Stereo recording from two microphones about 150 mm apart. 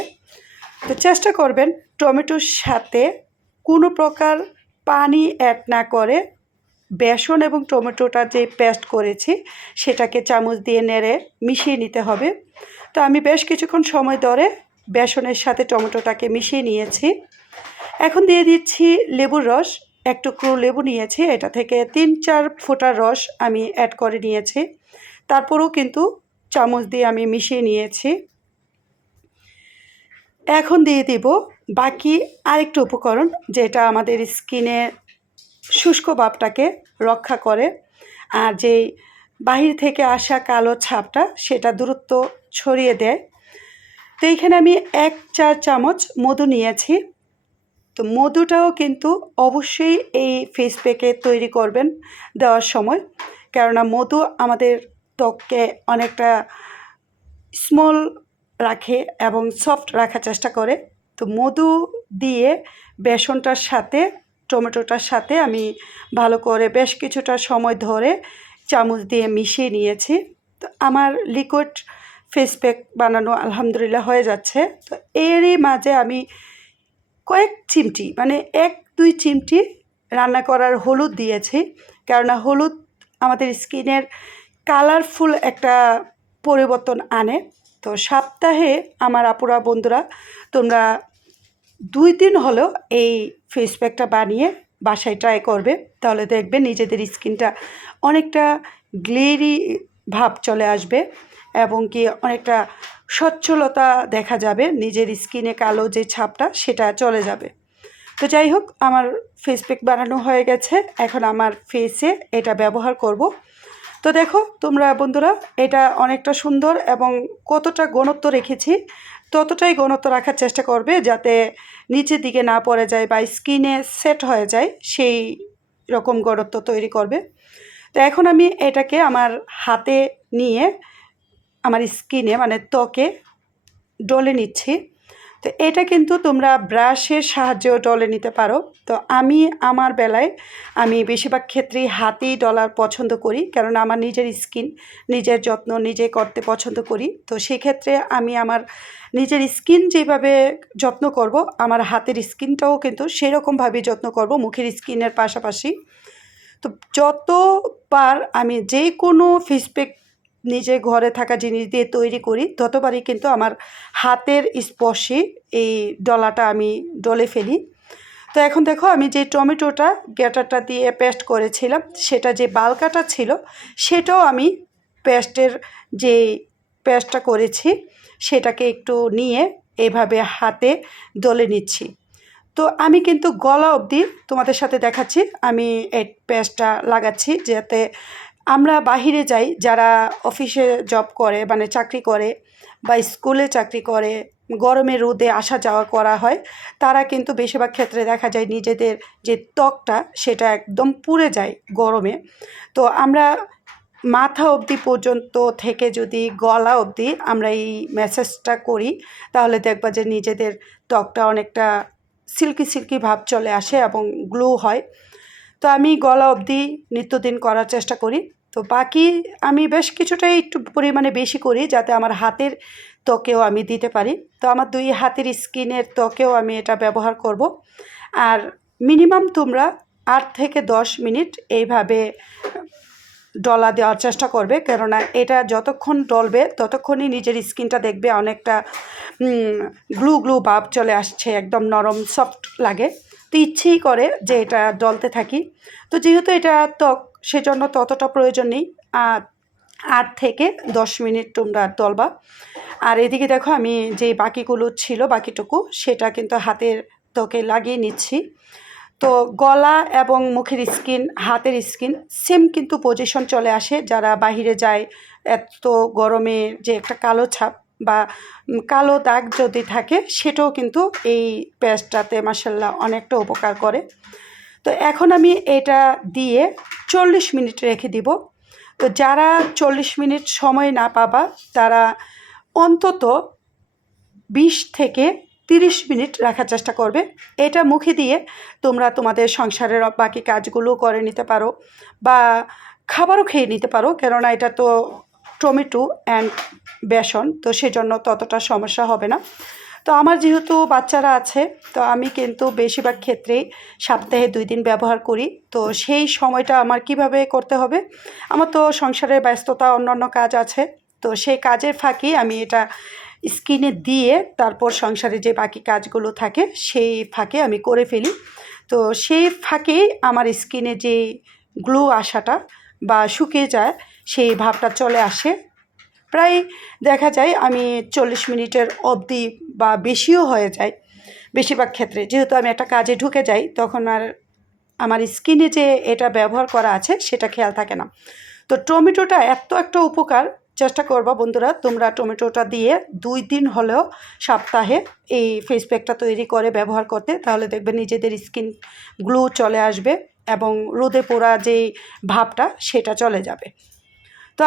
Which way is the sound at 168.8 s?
Centre (ahead or behind).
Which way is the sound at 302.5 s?
5° right (ahead or behind).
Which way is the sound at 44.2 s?
10° right (ahead or behind).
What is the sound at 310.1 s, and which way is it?
A woman's voice, 10° right (ahead or behind).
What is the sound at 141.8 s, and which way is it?
Speech, 10° right (ahead or behind).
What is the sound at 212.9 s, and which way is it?
Speech, 5° right (ahead or behind).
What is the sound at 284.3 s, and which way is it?
Speech, 5° right (ahead or behind).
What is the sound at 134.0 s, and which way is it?
A woman's voice, 5° right (ahead or behind).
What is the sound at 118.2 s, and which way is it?
A woman's voice, 10° right (ahead or behind).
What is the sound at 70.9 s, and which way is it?
A woman's voice, 10° right (ahead or behind).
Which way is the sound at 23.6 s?
10° right (ahead or behind).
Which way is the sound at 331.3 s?
Centre (ahead or behind).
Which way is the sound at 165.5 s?
5° right (ahead or behind).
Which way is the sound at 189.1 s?
5° right (ahead or behind).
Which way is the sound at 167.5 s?
Centre (ahead or behind).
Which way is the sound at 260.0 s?
10° right (ahead or behind).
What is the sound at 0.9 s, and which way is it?
Speech, 10° right (ahead or behind).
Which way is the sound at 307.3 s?
5° right (ahead or behind).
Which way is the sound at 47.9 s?
5° right (ahead or behind).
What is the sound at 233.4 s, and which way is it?
Speech, 5° right (ahead or behind).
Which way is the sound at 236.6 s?
5° right (ahead or behind).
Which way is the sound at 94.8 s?
10° right (ahead or behind).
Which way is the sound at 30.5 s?
10° right (ahead or behind).